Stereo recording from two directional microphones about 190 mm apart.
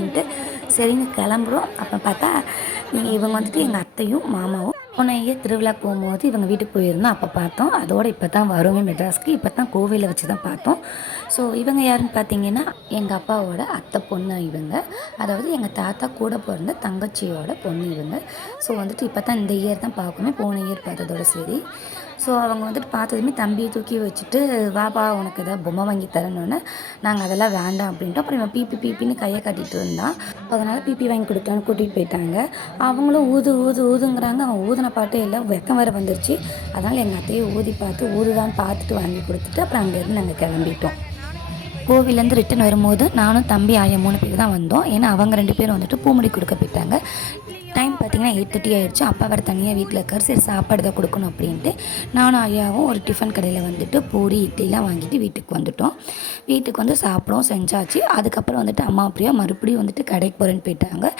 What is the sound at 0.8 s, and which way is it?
A woman's voice, 20° left (ahead or behind).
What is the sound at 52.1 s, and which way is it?
A woman's voice, 40° left (ahead or behind).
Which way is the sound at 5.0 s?
30° left (ahead or behind).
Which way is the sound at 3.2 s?
10° left (ahead or behind).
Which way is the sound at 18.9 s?
15° left (ahead or behind).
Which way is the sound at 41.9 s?
50° left (ahead or behind).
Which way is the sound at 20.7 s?
20° left (ahead or behind).